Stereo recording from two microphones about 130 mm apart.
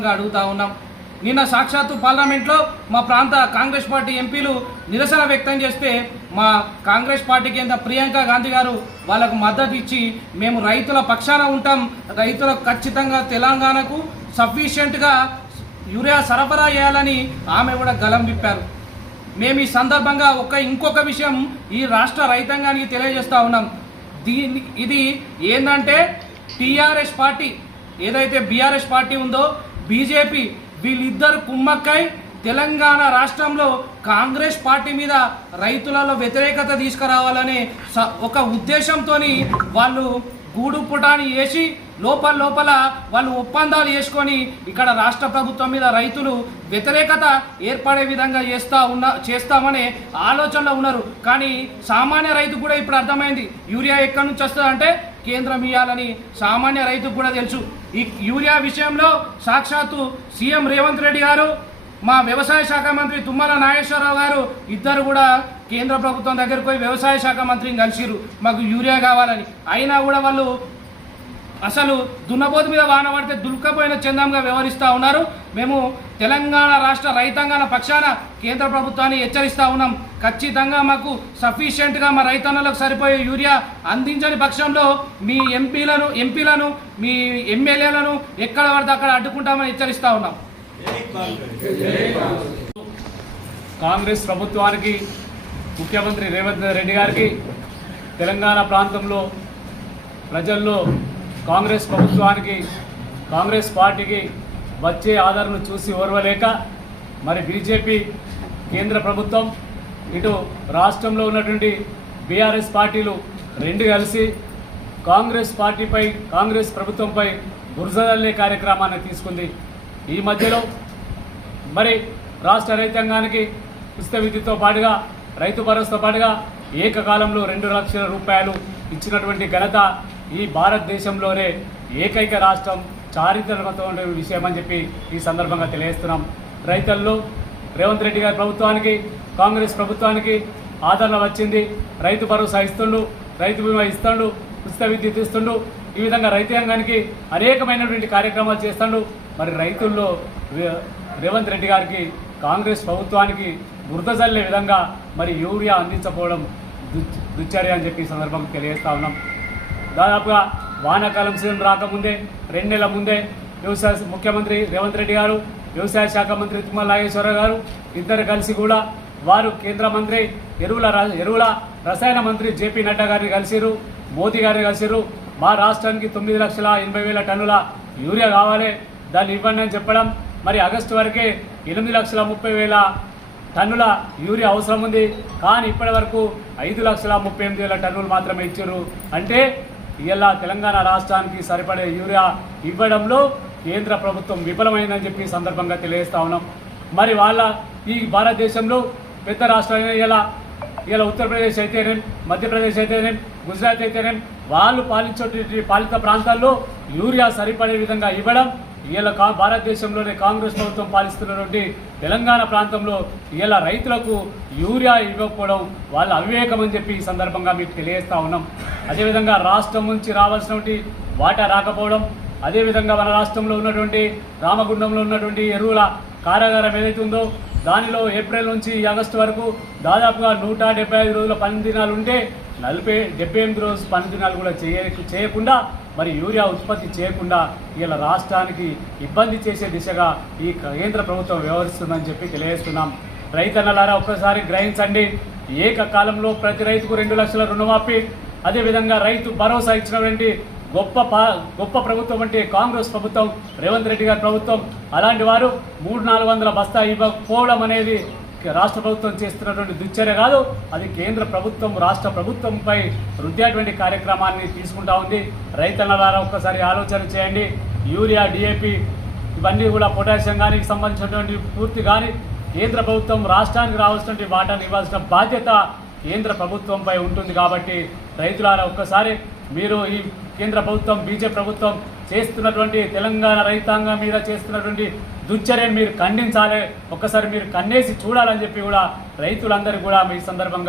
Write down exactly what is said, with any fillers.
అడుగుతా ఉన్నాం. నిన్న సాక్షాత్తు పార్లమెంట్లో మా ప్రాంత కాంగ్రెస్ పార్టీ ఎంపీలు నిరసన వ్యక్తం చేస్తే మా కాంగ్రెస్ పార్టీకి ఎంత ప్రియాంక గాంధీ గారు వాళ్ళకు మద్దతు ఇచ్చి మేము రైతుల పక్షాన ఉంటాం, రైతులకు ఖచ్చితంగా తెలంగాణకు సఫిషియెంట్గా యూరియా సరఫరా చేయాలని ఆమె కూడా గలం విప్పారు. మేము ఈ సందర్భంగా ఒక ఇంకొక విషయం ఈ రాష్ట్ర రైతాంగానికి తెలియజేస్తూ ఉన్నాం. దీని ఇది ఏంటంటే టీఆర్ఎస్ పార్టీ ఏదైతే బీఆర్ఎస్ పార్టీ ఉందో బీజేపీ వీళ్ళిద్దరు కుమ్మక్కై తెలంగాణ రాష్ట్రంలో కాంగ్రెస్ పార్టీ మీద రైతులలో వ్యతిరేకత తీసుకురావాలనే ఒక ఉద్దేశంతో వాళ్ళు గూడు పుటాని వేసి లోపల లోపల వాళ్ళు ఒప్పందాలు చేసుకొని ఇక్కడ రాష్ట్ర ప్రభుత్వం మీద రైతులు వ్యతిరేకత ఏర్పడే విధంగా చేస్తా ఉన్న చేస్తామనే ఆలోచనలో ఉన్నారు. కానీ సామాన్య రైతు కూడా ఇప్పుడు అర్థమైంది యూరియా ఎక్కడి నుంచి వస్తుందంటే కేంద్రం ఇవ్వాలని సామాన్య రైతుకు కూడా తెలుసు. ఈ యూరియా విషయంలో సాక్షాత్తు సీఎం రేవంత్ రెడ్డి గారు మా వ్యవసాయ శాఖ మంత్రి తుమ్మల నాగేశ్వరరావు గారు ఇద్దరు కూడా కేంద్ర ప్రభుత్వం దగ్గరకు పోయి వ్యవసాయ శాఖ మంత్రిని కలిసిరు మాకు యూరియా కావాలని. అయినా కూడా వాళ్ళు అసలు దున్నపోతు మీద వాన పడితే దులుకపోయిన చందంగా వ్యవహరిస్తూ ఉన్నారు. మేము తెలంగాణ రాష్ట్ర రైతాంగాల పక్షాన కేంద్ర ప్రభుత్వాన్ని హెచ్చరిస్తూ ఉన్నాం. ఖచ్చితంగా మాకు సఫిషియెంట్గా మా రైతన్నలకు సరిపోయే యూరియా అందించని పక్షంలో మీ ఎంపీలను ఎంపీలను మీ ఎమ్మెల్యేలను ఎక్కడ పడితే అక్కడ అడ్డుకుంటామని హెచ్చరిస్తూ ఉన్నాం. కాంగ్రెస్ ప్రభుత్వానికి ముఖ్యమంత్రి రేవంత్ రెడ్డి గారికి తెలంగాణ ప్రాంతంలో ప్రజల్లో కాంగ్రెస్ ప్రభుత్వానికి కాంగ్రెస్ పార్టీకి వచ్చే ఆదరణ చూసి ఓర్వలేక మరి బీజేపీ కేంద్ర ప్రభుత్వం ఇటు రాష్ట్రంలో ఉన్నటువంటి బీఆర్ఎస్ పార్టీలు రెండు కలిసి కాంగ్రెస్ పార్టీపై కాంగ్రెస్ ప్రభుత్వంపై బురదజల్లే కార్యక్రమాన్ని తీసుకుంది. ఈ మధ్యలో మరి రాష్ట్ర రైతాంగానికి ఉచిత విద్యుత్తో పాటుగా రైతు భరోసాతో పాటుగా ఏకకాలంలో రెండు లక్షల రూపాయలు ఇచ్చినటువంటి ఘనత ఈ భారతదేశంలోనే ఏకైక రాష్ట్రం చారిత్రాత్మకమైన విషయం అని చెప్పి ఈ సందర్భంగా తెలియజేస్తున్నాం. రైతుల్లో రేవంత్ రెడ్డి గారి ప్రభుత్వానికి కాంగ్రెస్ ప్రభుత్వానికి ఆదరణ వచ్చింది. రైతు భరోసా ఇస్తుండు, రైతు బీమా ఇస్తుండు, ఉచిత విద్యుత్ ఇస్తుండు, ఈ విధంగా రైతాంగానికి అనేకమైనటువంటి కార్యక్రమాలు చేస్తుండు. మరి రైతుల్లో రేవంత్ రెడ్డి గారికి కాంగ్రెస్ ప్రభుత్వానికి బురద జల్లే విధంగా మరి యూరియా అందించకపోవడం దుశ్చర్య అని చెప్పి సందర్భంగా తెలియజేస్తా ఉన్నాం. దాదాపుగా వానాకాలం సీజన్ రాకముందే రెండు నెలల ముందే వ్యవసాయ ముఖ్యమంత్రి రేవంత్ రెడ్డి గారు వ్యవసాయ శాఖ మంత్రి తుమ్మల నాగేశ్వరరావు గారు ఇద్దరు కలిసి కూడా వారు కేంద్ర మంత్రి ఎరువుల ఎరువుల రసాయన మంత్రి జేపీ నడ్డా గారిని కలిసిరు, మోదీ గారిని కలిసిరు. మా రాష్ట్రానికి తొమ్మిది లక్షల ఎనభై వేల టన్నుల యూరియా కావాలి, దాన్ని ఇవ్వండి అని చెప్పడం. మరి ఆగస్టు వరకే ఎనిమిది లక్షల ముప్పై వేల టన్నుల యూరియా అవసరం ఉంది, కానీ ఇప్పటి వరకు ఐదు లక్షల ముప్పై ఎనిమిది వేల టన్నులు మాత్రమే ఇచ్చారు. అంటే ఇలా తెలంగాణ రాష్ట్రానికి సరిపడే యూరియా ఇవ్వడంలో కేంద్ర ప్రభుత్వం విఫలమైందని చెప్పి సందర్భంగా తెలియజేస్తా ఉన్నాం. మరి వాళ్ళ ఈ భారతదేశంలో పెద్ద రాష్ట్రాలైన ఇలా ఇలా ఉత్తరప్రదేశ్ అయితేనేం, మధ్యప్రదేశ్ అయితేనేం, గుజరాత్ అయితేనేం వాళ్ళు పాలించే పాలిత ప్రాంతాల్లో యూరియా సరిపడే విధంగా ఇవ్వడం ఇలా కా భారతదేశంలోనే కాంగ్రెస్ ప్రభుత్వం పాలిస్తున్నటువంటి తెలంగాణ ప్రాంతంలో ఇలా రైతులకు యూరియా ఇవ్వకపోవడం వాళ్ళ అవివేకం అని చెప్పి ఈ సందర్భంగా మీకు తెలియజేస్తా ఉన్నాం. అదేవిధంగా రాష్ట్రం నుంచి రావాల్సినటువంటి వాటా రాకపోవడం, అదేవిధంగా మన రాష్ట్రంలో ఉన్నటువంటి రామగుండంలో ఉన్నటువంటి ఎరువుల కారాగారం ఏదైతే ఉందో దానిలో ఏప్రిల్ నుంచి ఆగస్టు వరకు దాదాపుగా నూట డెబ్బై ఐదు రోజుల పని దినాలు ఉంటే నలభై డెబ్బై ఎనిమిది రోజు పని దినాలు కూడా చేయ చేయకుండా మరి యూరియా ఉత్పత్తి చేయకుండా ఇలా రాష్ట్రానికి ఇబ్బంది చేసే దిశగా ఈ కేంద్ర ప్రభుత్వం వ్యవహరిస్తుందని చెప్పి తెలియజేస్తున్నాం. రైతన్నలారా ఒక్కసారి గ్రహించండి. ఏకకాలంలో ప్రతి రైతుకు రెండు లక్షల రుణమాఫీ, అదేవిధంగా రైతు భరోసా ఇచ్చినటువంటి గొప్ప గొప్ప ప్రభుత్వం అంటే కాంగ్రెస్ ప్రభుత్వం, రేవంత్ రెడ్డి గారి ప్రభుత్వం. అలాంటి వారు మూడు నాలుగు వందల బస్తా ఇవ్వకపోవడం అనేది రాష్ట్ర ప్రభుత్వం చేస్తున్నటువంటి దుశ్చర్య కాదు, అది కేంద్ర ప్రభుత్వం రాష్ట్ర ప్రభుత్వంపై రుద్దేటువంటి కార్యక్రమాన్ని తీసుకుంటా ఉంది. రైతుల ద్వారా ఒక్కసారి ఆలోచన చేయండి. యూరియా, డిఏపి ఇవన్నీ కూడా పొటాషియం కానీ సంబంధించినటువంటి పూర్తి కానీ కేంద్ర ప్రభుత్వం రాష్ట్రానికి రావాల్సినటువంటి వాటాను ఇవ్వాల్సిన బాధ్యత కేంద్ర ప్రభుత్వంపై ఉంటుంది. కాబట్టి రైతులారా ఒక్కసారి మీరు ఈ కేంద్ర ప్రభుత్వం బీజేపీ ప్రభుత్వం చేస్తున్నటువంటి తెలంగాణ రైతాంగం మీద చేస్తున్నటువంటి దుశ్చర్యను మీరు ఖండించాలి. ఒక్కసారి మీరు కన్నేసి చూడాలని చెప్పి కూడా రైతులందరూ కూడా మీ సందర్భంగా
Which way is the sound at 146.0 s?
25° left (ahead or behind).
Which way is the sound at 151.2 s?
20° left (ahead or behind).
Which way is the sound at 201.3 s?
25° left (ahead or behind).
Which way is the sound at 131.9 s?
25° left (ahead or behind).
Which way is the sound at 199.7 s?
25° left (ahead or behind).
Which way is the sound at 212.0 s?
20° left (ahead or behind).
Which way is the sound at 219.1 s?
25° left (ahead or behind).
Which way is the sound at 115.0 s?
25° left (ahead or behind).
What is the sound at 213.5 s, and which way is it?
A man's voice, 10° left (ahead or behind).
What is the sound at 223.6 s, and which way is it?
A man's voice, 25° left (ahead or behind).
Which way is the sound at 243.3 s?
25° left (ahead or behind).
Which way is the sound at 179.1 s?
25° left (ahead or behind).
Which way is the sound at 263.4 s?
25° left (ahead or behind).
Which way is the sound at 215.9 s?
25° left (ahead or behind).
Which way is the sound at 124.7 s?
30° left (ahead or behind).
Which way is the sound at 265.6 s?
25° left (ahead or behind).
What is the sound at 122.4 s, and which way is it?
A man's voice, 30° left (ahead or behind).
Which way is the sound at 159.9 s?
25° left (ahead or behind).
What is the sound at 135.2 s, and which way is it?
A man's voice, 25° left (ahead or behind).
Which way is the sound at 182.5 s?
25° left (ahead or behind).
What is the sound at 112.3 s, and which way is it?
A man's voice, 25° left (ahead or behind).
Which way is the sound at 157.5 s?
25° left (ahead or behind).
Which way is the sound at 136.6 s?
25° left (ahead or behind).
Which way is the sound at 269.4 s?
25° left (ahead or behind).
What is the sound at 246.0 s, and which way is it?
A man's voice, 25° left (ahead or behind).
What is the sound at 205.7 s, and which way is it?
A man's voice, 25° left (ahead or behind).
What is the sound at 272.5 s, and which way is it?
A man's voice, 25° left (ahead or behind).